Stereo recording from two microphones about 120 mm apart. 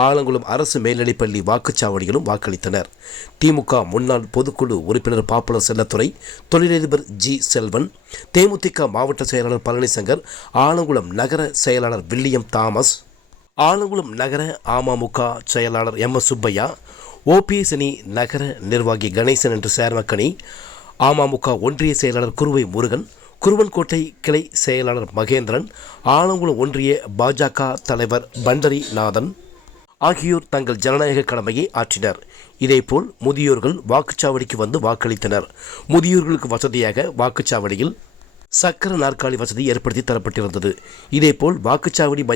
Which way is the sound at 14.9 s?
25° left (ahead or behind).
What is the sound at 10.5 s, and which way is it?
Speech, 45° left (ahead or behind).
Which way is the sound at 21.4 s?
30° left (ahead or behind).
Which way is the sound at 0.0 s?
40° left (ahead or behind).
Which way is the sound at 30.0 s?
30° left (ahead or behind).